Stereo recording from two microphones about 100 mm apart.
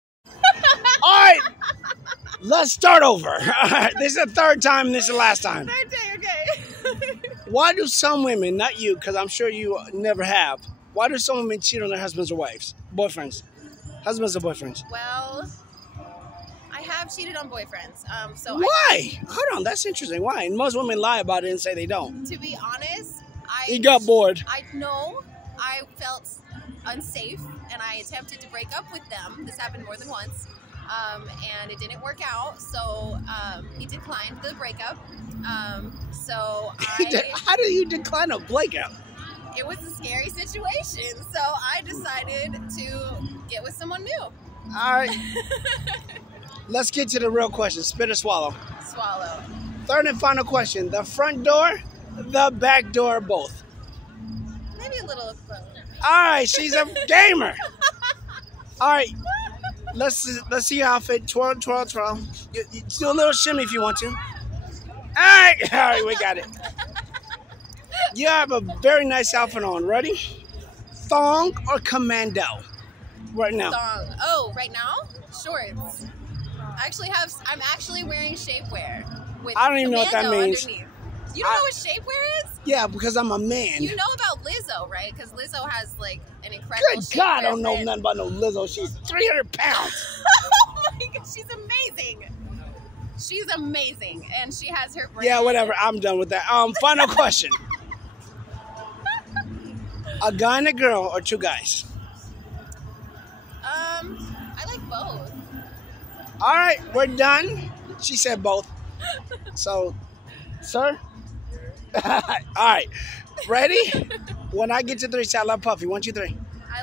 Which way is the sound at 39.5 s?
30° right (ahead or behind).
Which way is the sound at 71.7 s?
40° right (ahead or behind).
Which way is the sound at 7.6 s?
25° right (ahead or behind).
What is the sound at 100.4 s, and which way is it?
Speech, 25° right (ahead or behind).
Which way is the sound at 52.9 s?
50° right (ahead or behind).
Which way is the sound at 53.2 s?
30° right (ahead or behind).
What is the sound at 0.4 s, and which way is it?
Music, 60° right (ahead or behind).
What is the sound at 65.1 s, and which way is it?
Speech, 5° right (ahead or behind).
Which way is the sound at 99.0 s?
45° right (ahead or behind).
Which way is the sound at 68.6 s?
50° right (ahead or behind).